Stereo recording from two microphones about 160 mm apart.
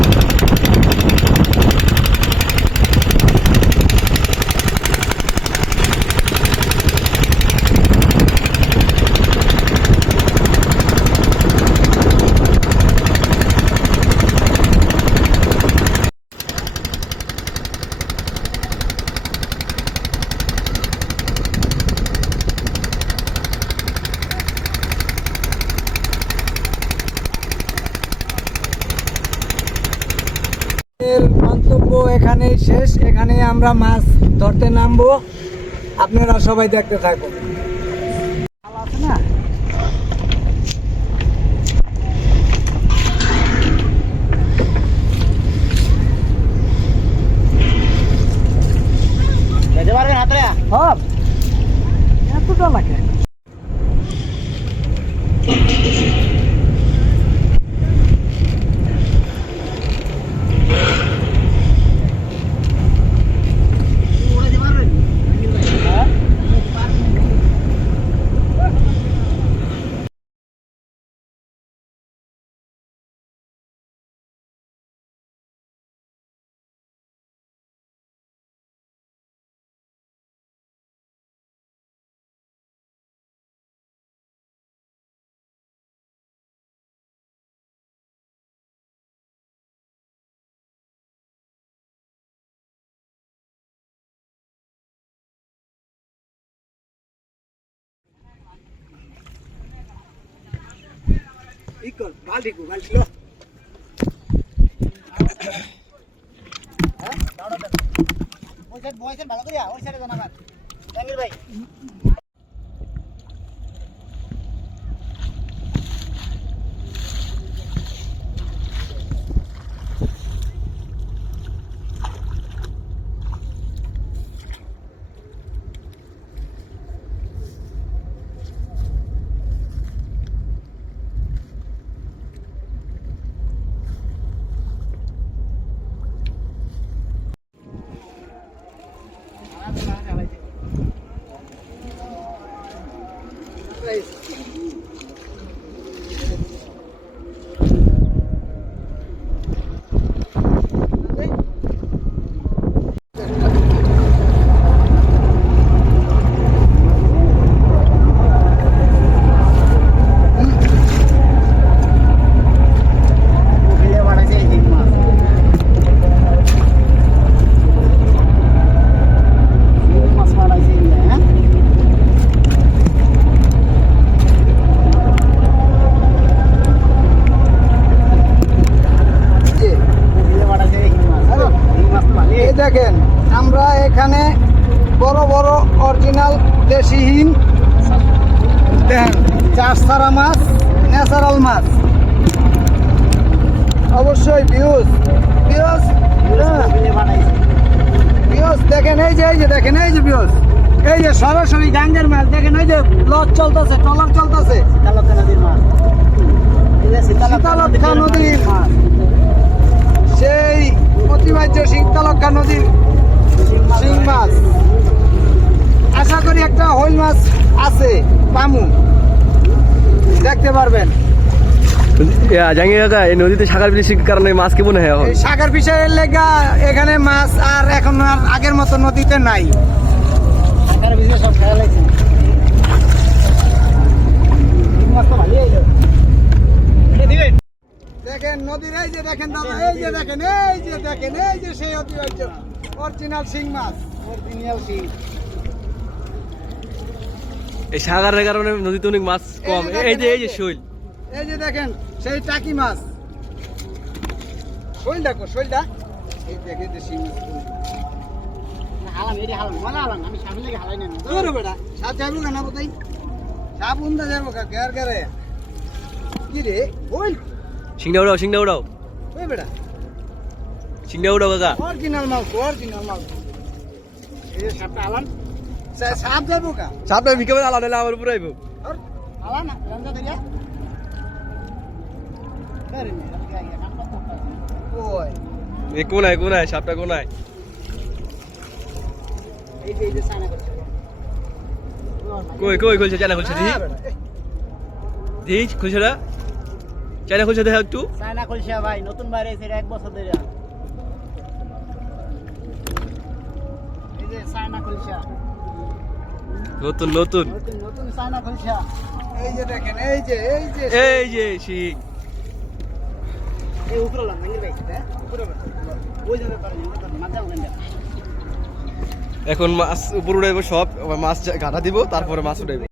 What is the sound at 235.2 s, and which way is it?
Vehicle, 45° right (ahead or behind).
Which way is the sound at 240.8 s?
40° left (ahead or behind).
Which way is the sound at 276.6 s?
20° right (ahead or behind).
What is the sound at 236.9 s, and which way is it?
Vehicle, 80° right.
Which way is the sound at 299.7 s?
Centre (ahead or behind).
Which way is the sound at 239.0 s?
20° left (ahead or behind).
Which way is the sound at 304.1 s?
10° right (ahead or behind).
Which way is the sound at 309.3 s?
10° left (ahead or behind).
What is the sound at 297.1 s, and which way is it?
Speech, centre (ahead or behind).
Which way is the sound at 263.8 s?
5° right (ahead or behind).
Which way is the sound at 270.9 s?
Centre (ahead or behind).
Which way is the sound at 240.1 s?
25° left (ahead or behind).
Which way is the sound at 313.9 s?
45° right (ahead or behind).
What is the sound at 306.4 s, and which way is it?
Speech, 5° right (ahead or behind).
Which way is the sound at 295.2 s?
Centre (ahead or behind).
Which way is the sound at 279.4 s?
30° right (ahead or behind).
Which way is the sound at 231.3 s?
20° right (ahead or behind).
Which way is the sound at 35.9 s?
35° right (ahead or behind).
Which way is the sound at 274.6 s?
80° right.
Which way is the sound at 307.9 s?
20° right (ahead or behind).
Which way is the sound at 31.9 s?
Centre (ahead or behind).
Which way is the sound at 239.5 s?
5° left (ahead or behind).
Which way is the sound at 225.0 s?
Centre (ahead or behind).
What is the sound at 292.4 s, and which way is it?
Speech, 10° right (ahead or behind).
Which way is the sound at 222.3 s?
10° left (ahead or behind).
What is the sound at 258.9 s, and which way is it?
Speech, 25° right (ahead or behind).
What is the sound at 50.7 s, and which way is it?
Speech, 25° right (ahead or behind).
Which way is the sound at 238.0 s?
20° left (ahead or behind).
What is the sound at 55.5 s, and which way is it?
Vehicle, 10° left (ahead or behind).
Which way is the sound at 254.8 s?
Centre (ahead or behind).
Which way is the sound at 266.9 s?
15° left (ahead or behind).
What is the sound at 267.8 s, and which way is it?
Speech, 10° right (ahead or behind).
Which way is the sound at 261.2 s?
Centre (ahead or behind).